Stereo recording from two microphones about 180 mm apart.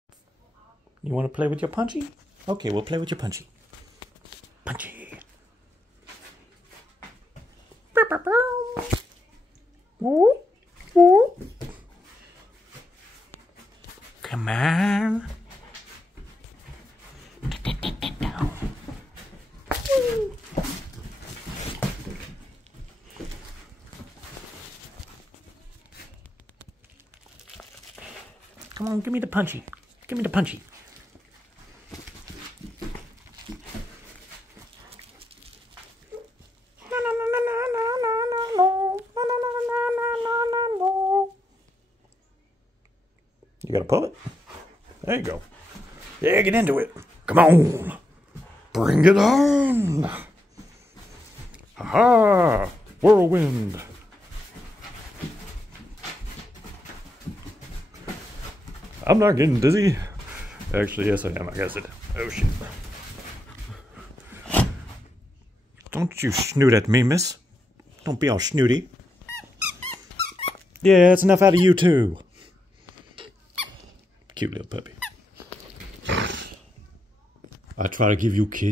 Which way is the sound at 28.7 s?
15° right (ahead or behind).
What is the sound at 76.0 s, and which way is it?
Horse, 90° right.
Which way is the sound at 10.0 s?
10° right (ahead or behind).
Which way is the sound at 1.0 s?
5° right (ahead or behind).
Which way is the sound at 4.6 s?
10° right (ahead or behind).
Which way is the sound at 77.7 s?
45° right (ahead or behind).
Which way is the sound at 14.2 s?
5° left (ahead or behind).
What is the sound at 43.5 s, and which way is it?
Speech, 15° right (ahead or behind).